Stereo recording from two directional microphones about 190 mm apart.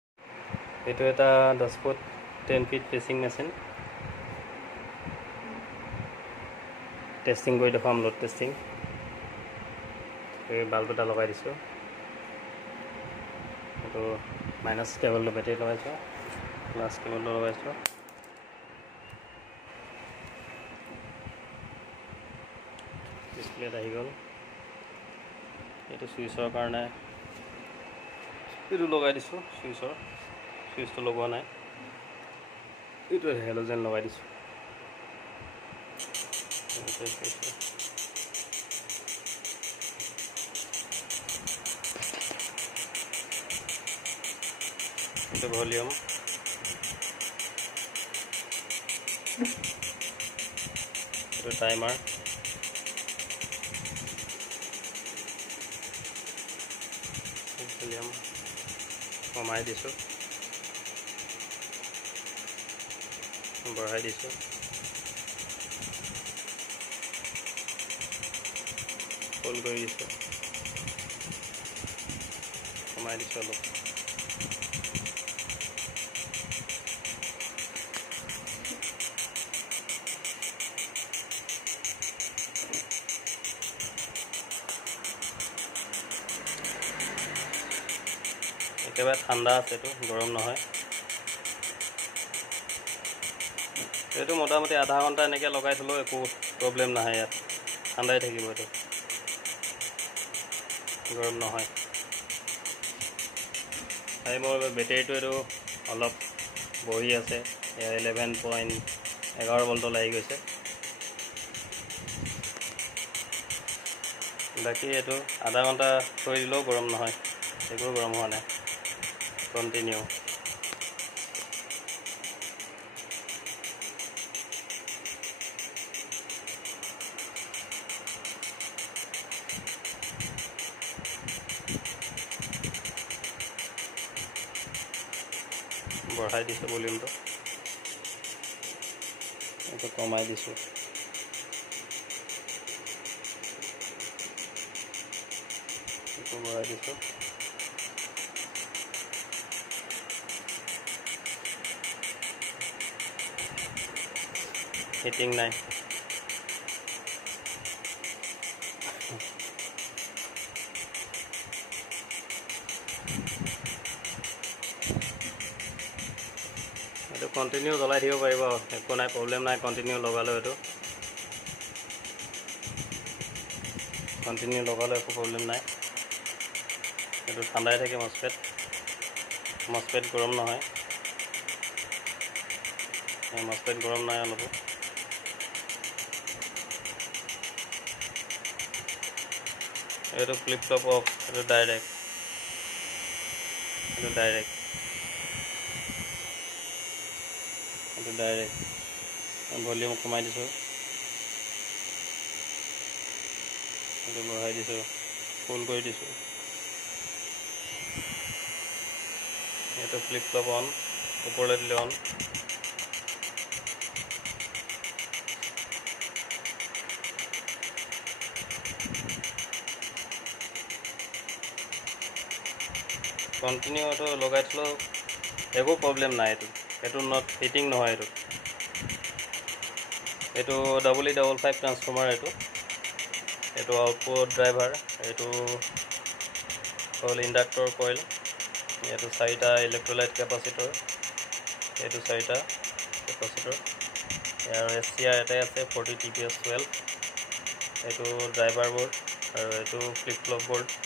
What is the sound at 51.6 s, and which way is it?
Speech, 5° left (ahead or behind).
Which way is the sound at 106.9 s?
Centre (ahead or behind).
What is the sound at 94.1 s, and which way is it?
Speech, 10° right (ahead or behind).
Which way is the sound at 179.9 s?
5° right (ahead or behind).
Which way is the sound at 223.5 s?
Centre (ahead or behind).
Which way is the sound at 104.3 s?
Centre (ahead or behind).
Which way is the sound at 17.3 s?
Centre (ahead or behind).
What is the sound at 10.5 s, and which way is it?
Speech, 15° left (ahead or behind).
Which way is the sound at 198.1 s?
15° right (ahead or behind).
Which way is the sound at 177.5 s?
5° right (ahead or behind).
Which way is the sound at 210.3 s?
15° left (ahead or behind).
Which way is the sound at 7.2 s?
15° left (ahead or behind).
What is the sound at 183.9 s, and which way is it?
Speech, 10° right (ahead or behind).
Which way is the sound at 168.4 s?
5° left (ahead or behind).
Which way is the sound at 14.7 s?
20° left (ahead or behind).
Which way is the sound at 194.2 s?
5° right (ahead or behind).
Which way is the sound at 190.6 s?
15° left (ahead or behind).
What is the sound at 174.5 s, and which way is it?
Speech, 15° right (ahead or behind).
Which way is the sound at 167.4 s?
5° right (ahead or behind).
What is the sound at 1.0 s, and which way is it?
Speech, 10° left (ahead or behind).